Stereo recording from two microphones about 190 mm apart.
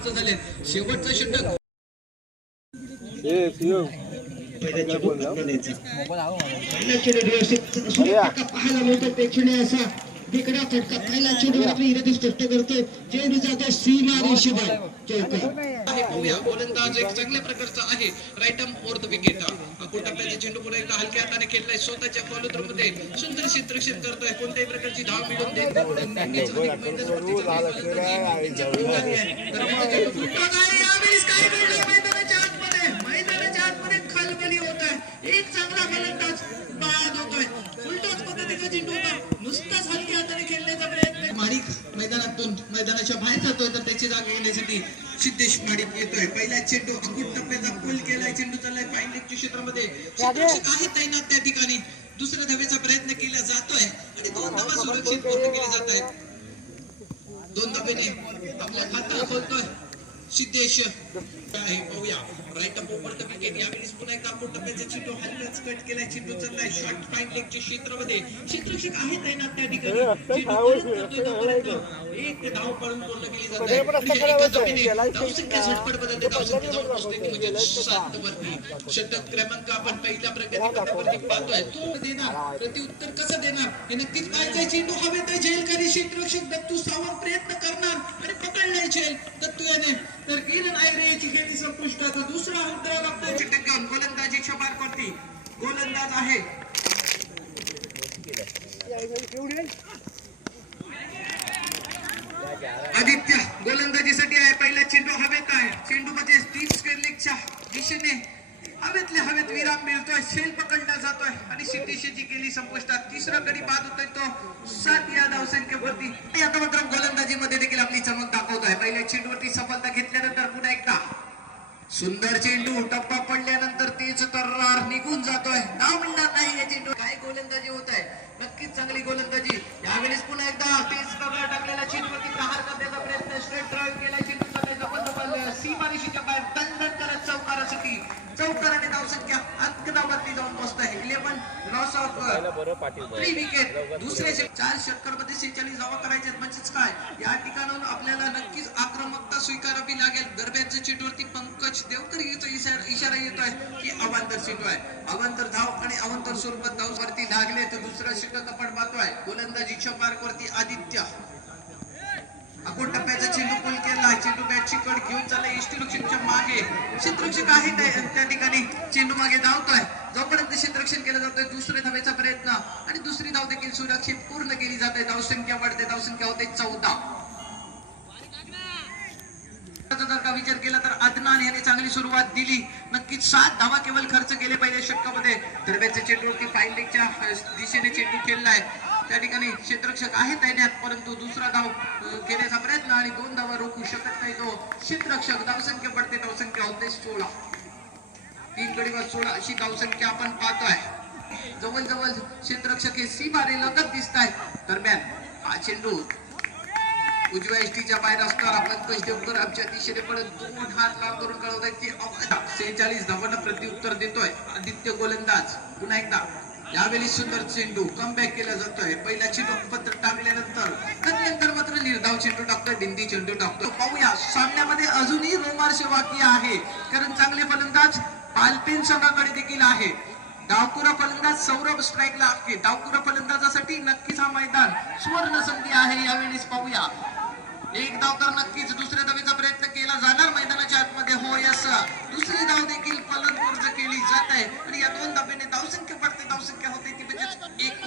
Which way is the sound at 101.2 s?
50° left (ahead or behind).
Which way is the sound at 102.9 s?
60° left (ahead or behind).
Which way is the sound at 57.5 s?
35° left (ahead or behind).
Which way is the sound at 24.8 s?
30° left (ahead or behind).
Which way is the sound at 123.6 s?
30° left (ahead or behind).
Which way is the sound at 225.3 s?
35° left (ahead or behind).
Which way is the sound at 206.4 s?
60° left (ahead or behind).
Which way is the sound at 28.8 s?
30° left (ahead or behind).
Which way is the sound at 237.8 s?
15° left (ahead or behind).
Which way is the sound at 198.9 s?
35° left (ahead or behind).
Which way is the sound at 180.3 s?
30° left (ahead or behind).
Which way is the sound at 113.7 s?
60° left (ahead or behind).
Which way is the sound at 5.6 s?
55° left (ahead or behind).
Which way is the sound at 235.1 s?
10° left (ahead or behind).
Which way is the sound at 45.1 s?
50° left (ahead or behind).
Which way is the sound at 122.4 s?
60° left (ahead or behind).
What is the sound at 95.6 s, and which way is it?
A man's voice, 30° left (ahead or behind).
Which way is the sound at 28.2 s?
45° left (ahead or behind).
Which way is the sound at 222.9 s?
30° left (ahead or behind).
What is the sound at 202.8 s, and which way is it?
A man's voice, 35° left (ahead or behind).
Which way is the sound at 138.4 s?
30° left (ahead or behind).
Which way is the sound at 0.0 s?
30° left (ahead or behind).